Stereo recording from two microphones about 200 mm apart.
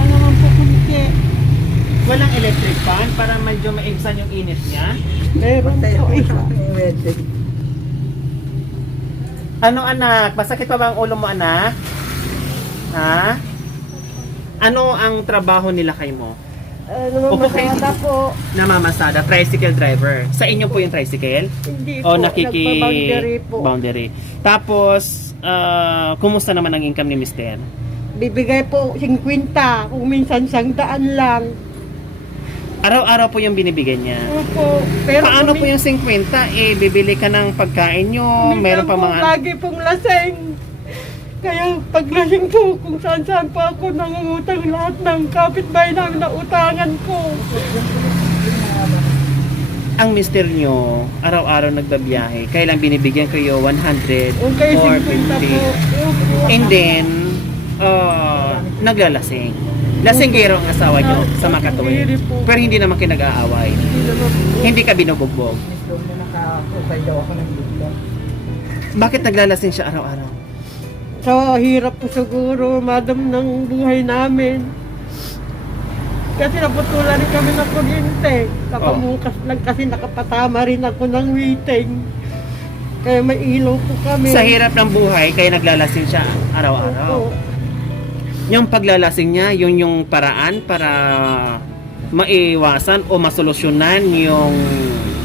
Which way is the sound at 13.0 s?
15° left (ahead or behind).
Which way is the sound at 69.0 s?
55° left (ahead or behind).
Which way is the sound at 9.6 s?
15° left (ahead or behind).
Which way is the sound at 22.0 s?
30° left (ahead or behind).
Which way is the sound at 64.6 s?
55° left (ahead or behind).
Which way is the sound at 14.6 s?
50° left (ahead or behind).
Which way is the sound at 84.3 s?
50° left (ahead or behind).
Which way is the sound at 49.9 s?
55° left (ahead or behind).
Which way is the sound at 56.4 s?
50° left (ahead or behind).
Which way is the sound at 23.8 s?
35° left (ahead or behind).